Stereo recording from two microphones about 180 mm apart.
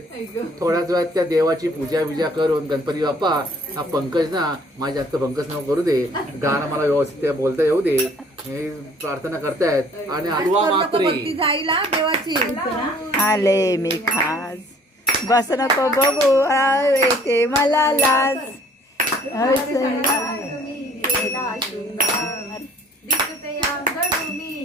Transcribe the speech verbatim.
थोड्याच वेळात त्या देवाची पूजा बिजा करून गणपती बाप्पा हा पंकज ना माझ्या जास्त पंकज नाव करू दे, गाणं मला व्यवस्थित बोलता येऊ दे, हे प्रार्थना करतायत. आणि आलवा मात्रे आले मी खास बस नको बघू येते मला लाज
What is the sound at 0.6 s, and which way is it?
Speech, 20° right (ahead or behind).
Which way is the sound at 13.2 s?
15° left (ahead or behind).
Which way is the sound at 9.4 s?
15° right (ahead or behind).